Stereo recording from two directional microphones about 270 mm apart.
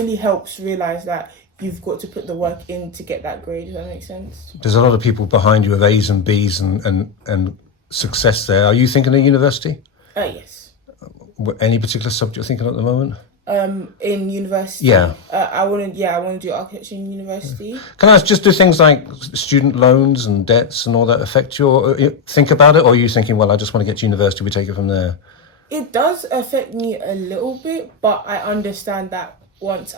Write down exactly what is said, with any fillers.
really helps realise that you've got to put the work in to get that grade. Does that make sense? There's a lot of people behind you with A's and B's and, and, and success there. Are you thinking of university? Uh, yes. Any particular subject you're thinking of at the moment? Um, in university? Yeah. Uh, I want to, yeah, I want to do architecture in university. Can I just do things like student loans and debts and all that affect you? Or think about it? Or are you thinking, well, I just want to get to university, we take it from there? It does affect me a little bit, but I understand that once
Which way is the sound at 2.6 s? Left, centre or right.
Centre.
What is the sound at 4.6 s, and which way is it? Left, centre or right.
Speech, left.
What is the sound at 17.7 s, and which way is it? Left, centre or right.
Speech, left.